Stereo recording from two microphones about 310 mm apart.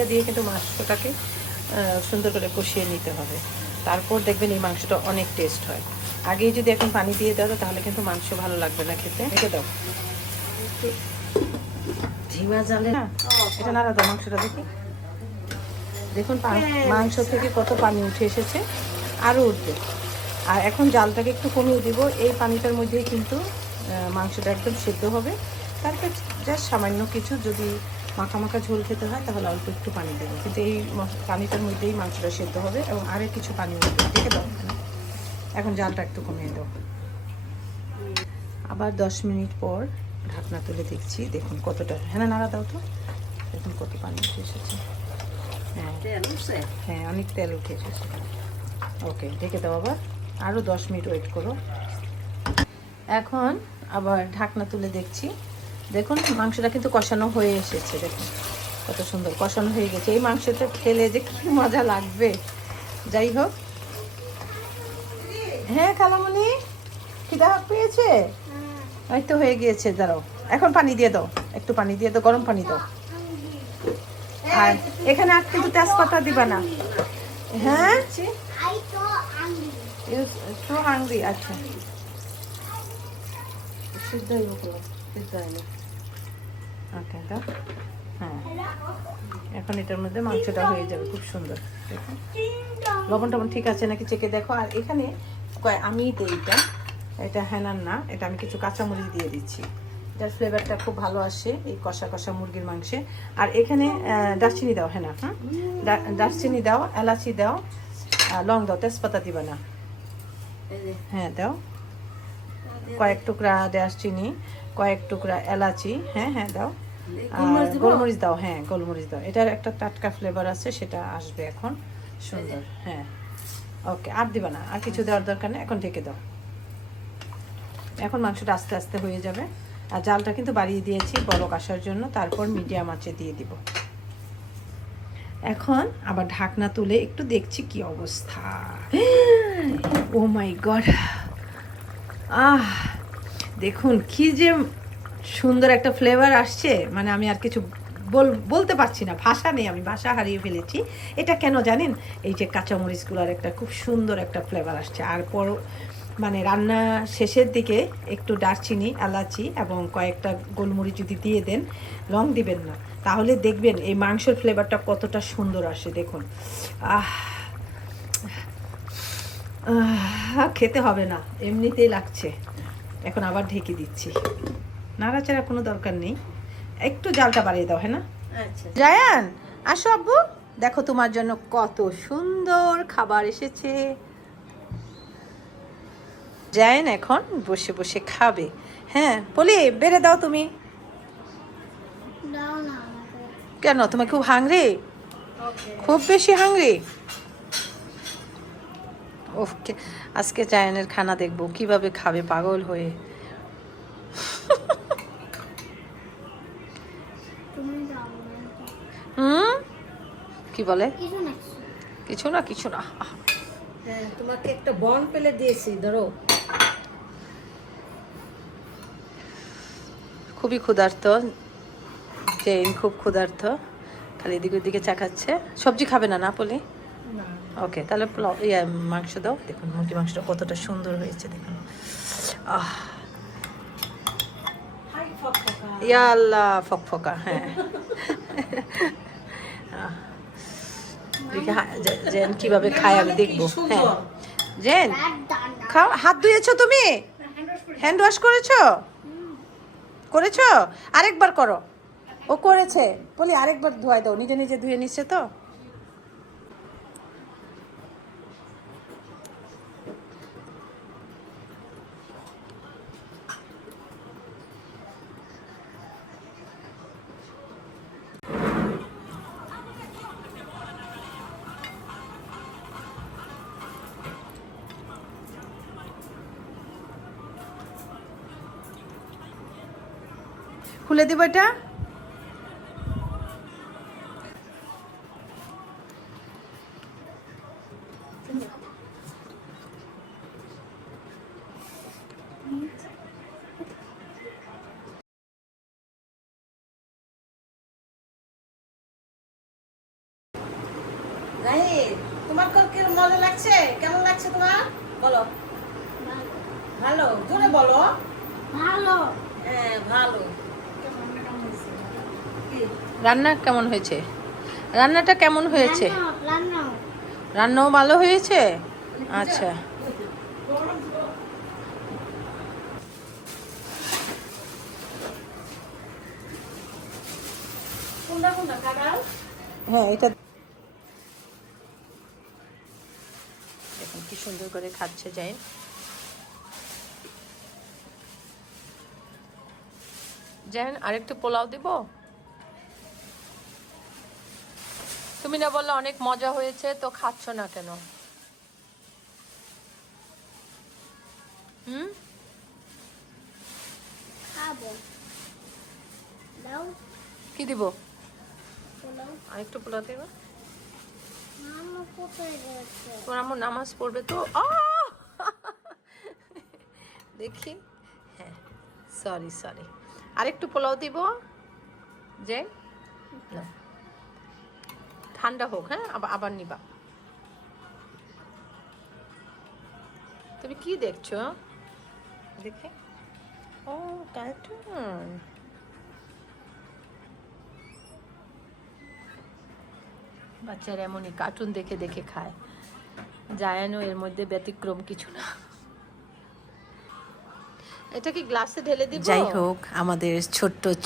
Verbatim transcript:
দিয়ে কিন্তু মাংসটাকে সুন্দর করে কষিয়ে নিতে হবে, তারপর দেখবেন এই মাংসটা অনেক টেস্ট হয়। আগেই যদি এখন পানি দিয়ে দাও তাহলে কিন্তু মাংস ভালো লাগবে না খেতে। রেখে দাও ঝিমা জালে না, এটা নাড়া দাও মাংসটা। দেখি দেখুন মাংস থেকে কত পানি উঠে এসেছে, আরও উঠবে। আর এখন জালটাকে একটু কমিয়ে দিব, এই পানিটার মধ্যেই কিন্তু মাংসটা একদম সেদ্ধ হবে। তারপর জাস্ট সামান্য কিছু যদি মাখা মাখা ঝোল খেতে হয় তাহলে অল্প একটু পানি দেবো, কিন্তু এই পানিটার মধ্যেই মাংসটা সেদ্ধ হবে এবং আরও কিছু পানি উঠবে। দেখে দাও এখন জালটা একটু কমিয়ে দাও। আবার দশ মিনিট পর ঢাকনা তুলে দেখছি, দেখুন কতটা, হ্যাঁ নাড়া দাও তো, দেখুন কত পানি উঠে এসেছে। হ্যাঁ হ্যাঁ অনেক তেল উঠে এসেছে। ওকে ঢেকে দাও, আবার আরও দশ মিনিট ওয়েট করো। এখন আবার ঢাকনা তুলে দেখছি, দেখুন মাংসটা কিন্তু কষানো হয়ে এসেছে। দেখুন কত সুন্দর কষানো হয়ে গেছে। এই মাংসটা খেলে যে কি মজা লাগবে। যাই হোক, হ্যাঁ খালামণি খিদা পেয়েছে, এই তো হয়ে গিয়েছে। দাঁড়াও এখন পানি দিয়ে দাও, একটু পানি দিয়ে দাও, গরম পানি দাও। আর এখানে আর কিন্তু তেজপাতা দিবা না। হ্যাঁ টু হাংরি। আচ্ছা সিদ্ধ হইব, সিদ্ধ হইলে ওকে দাও। হ্যাঁ এখন এটার মধ্যে মাংসটা হয়ে যাবে খুব সুন্দর। দেখুন লবণ টবণ ঠিক আছে নাকি চেকে দেখো। আর এখানে আমি এইটা এটা হ্যানার না, এটা আমি কিছু কাঁচামরিচ দিয়ে দিচ্ছি, এটার ফ্লেভারটা খুব ভালো আসে এই কষা কষা মুরগির মাংসে। আর এখানে দারচিনি দাও, হ্যাঁ না হ্যাঁ দারচিনি দাও, এলাচি দাও, লং দাও, তেজপাতা দিবা না। হ্যাঁ দাও কয়েক টুকরা দারচিনি, কয়েক টুকরা এলাচি, হ্যাঁ হ্যাঁ দাও। আর গোলমরিচ দাও, হ্যাঁ গোলমরিচ দাও, এটার একটা টাটকা ফ্লেভার আছে সেটা আসবে এখন সুন্দর। হ্যাঁ ওকে আর দিবা না, আর কিছু দেওয়ার দরকার নেই। এখন ঢেকে দাও, এখন মাংসটা আস্তে আস্তে হয়ে যাবে। আর জালটা কিন্তু বাড়িয়ে দিয়েছি বলক আসার জন্য, তারপর মিডিয়াম আঁচে দিয়ে দিব। এখন আবার ঢাকনা তুলে একটু দেখছি কি অবস্থা। ও মাই গড, আহ দেখুন কি যে সুন্দর একটা ফ্লেভার আসছে, মানে আমি আর কিছু বল বলতে পারছি না, ভাষা নেই, আমি ভাষা হারিয়ে ফেলেছি। এটা কেন জানেন, এই যে কাঁচামরিচগুলোর একটা খুব সুন্দর একটা ফ্লেভার আসছে। আর পর মানে রান্না শেষের দিকে একটু দারচিনি, এলাচি এবং কয়েকটা গোলমরিচ যদি দিয়ে দেন, লং দিবেন না, তাহলে দেখবেন এই মাংসের ফ্লেভারটা কতটা সুন্দর আসে। দেখুন আহ খেতে হবে না, এমনিতেই লাগছে। এখন আবার ঢেকে দিচ্ছি, নাড়াচাড়া কোনো দরকার নেই, একটু জালটা বাড়িয়ে দাও। হ্যাঁ না আচ্ছা জায়ান আসো আব্বু, দেখো তোমার জন্য কত সুন্দর খাবার এসেছে। জায়ান এখন বসে বসে খাবে। হ্যাঁ বলি বেড়ে দাও তুমি। কেন তুমি খুব হাংরি, খুব বেশি হাংরি? ওকে আজকে জায়ানের খানা দেখবো কিভাবে খাবে পাগল হয়ে। হুম কি বলে? কিছু না কিছু না। হ্যাঁ তোমাকে একটা বন পেলে দিয়েছি, ধরো। খুবই ক্ষুধার্ত, জেইন খুব ক্ষুধার্ত, খালি এদিকে ওদিকে চাকাচ্ছে। সবজি খাবে না না পলি? ওকে, তাহলে ইয়া মাংস দাও। দেখুন মুরগি মাংসটা কতটা সুন্দর হয়েছে দেখুন। আহ ইয়া আল্লাহ, ফকফকা। হ্যাঁ জেন কিভাবে খায় আমি দেখবো। হ্যাঁ জেন খাও। হাত ধুয়েছো তুমি? হ্যান্ড ওয়াশ করেছো? করেছো? আরেকবার করো। ও করেছে বলি, আরেকবার ধোয়াই দাও। নিজে নিজে ধুয়ে নিচ্ছে তো। খুলে দিব এটা। তোমার কেমন মজা লাগছে? কেমন লাগছে তোমার? বলো। ভালো, জোরে বলো। ভালো। হ্যাঁ ভালো। রান্না কেমন হয়েছে? রান্নাটা কেমন হয়েছে? রান্নাও ভালো হয়েছে। আচ্ছা হ্যাঁ এটা দেখুন কি সুন্দর করে খাচ্ছে যায়। জানেন আরেকটু পোলাও দিব? তুমি না বললে অনেক মজা হয়েছে, তো খাচ্ছ না কেন? হুম খাবো। দাও। কি দিব? পোলাও। আরেকটু পোলাও দেব। মামা কোথায় গেছে? তোর আম্মু নামাজ পড়বে তো। দেখি। হ্যাঁ সরি সরি। আরেকটু পোলাও দিব যে না, ঠান্ডা হোক। হ্যাঁ আবার আবার নিবা। তুমি কি দেখছো? দেখে। ও কার্টুন। বাচ্চারা এমনই কার্টুন দেখে দেখে খায়। জায়ানও এর মধ্যে ব্যতিক্রম কিছু না। এটা কি গ্লাসে ঢেলে দিব? যাই হোক, আমাদের ছোট্ট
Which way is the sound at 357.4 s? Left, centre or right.
Centre.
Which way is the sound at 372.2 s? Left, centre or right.
Centre.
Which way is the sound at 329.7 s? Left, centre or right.
Centre.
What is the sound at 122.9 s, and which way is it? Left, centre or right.
A woman's voice, centre.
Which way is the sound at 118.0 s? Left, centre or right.
Centre.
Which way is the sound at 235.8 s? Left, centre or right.
Centre.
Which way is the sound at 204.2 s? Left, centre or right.
Centre.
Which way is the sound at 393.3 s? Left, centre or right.
Centre.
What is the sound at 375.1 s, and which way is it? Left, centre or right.
A woman's voice, centre.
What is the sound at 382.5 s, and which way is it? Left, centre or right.
A woman's voice, centre.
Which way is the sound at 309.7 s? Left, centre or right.
Right.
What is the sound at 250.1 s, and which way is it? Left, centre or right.
A woman's voice, centre.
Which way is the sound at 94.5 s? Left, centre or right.
Centre.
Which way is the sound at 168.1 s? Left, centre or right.
Centre.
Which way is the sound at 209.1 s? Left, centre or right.
Centre.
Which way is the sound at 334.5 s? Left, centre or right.
Centre.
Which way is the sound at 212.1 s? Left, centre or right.
Centre.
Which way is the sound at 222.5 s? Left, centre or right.
Centre.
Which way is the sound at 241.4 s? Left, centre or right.
Centre.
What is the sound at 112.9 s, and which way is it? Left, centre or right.
Speech, centre.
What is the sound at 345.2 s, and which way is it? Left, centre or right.
Speech, centre.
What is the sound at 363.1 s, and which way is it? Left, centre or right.
Clink, centre.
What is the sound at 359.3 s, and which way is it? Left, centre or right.
A woman's voice, centre.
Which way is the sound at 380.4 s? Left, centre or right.
Centre.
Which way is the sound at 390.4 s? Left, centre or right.
Centre.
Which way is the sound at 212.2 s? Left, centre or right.
Centre.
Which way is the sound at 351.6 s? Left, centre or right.
Centre.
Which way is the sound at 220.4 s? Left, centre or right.
Centre.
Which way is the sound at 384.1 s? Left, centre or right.
Centre.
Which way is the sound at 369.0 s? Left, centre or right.
Centre.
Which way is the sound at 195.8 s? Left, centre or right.
Centre.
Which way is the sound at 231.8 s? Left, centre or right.
Centre.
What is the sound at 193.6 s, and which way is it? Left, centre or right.
A woman's voice, centre.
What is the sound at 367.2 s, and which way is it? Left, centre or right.
A woman's voice, centre.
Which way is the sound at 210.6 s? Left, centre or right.
Centre.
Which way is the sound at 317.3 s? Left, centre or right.
Centre.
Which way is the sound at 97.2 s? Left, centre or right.
Centre.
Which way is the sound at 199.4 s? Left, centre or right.
Centre.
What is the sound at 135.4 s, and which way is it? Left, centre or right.
A woman's voice, centre.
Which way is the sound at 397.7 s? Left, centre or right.
Centre.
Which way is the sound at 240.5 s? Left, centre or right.
Centre.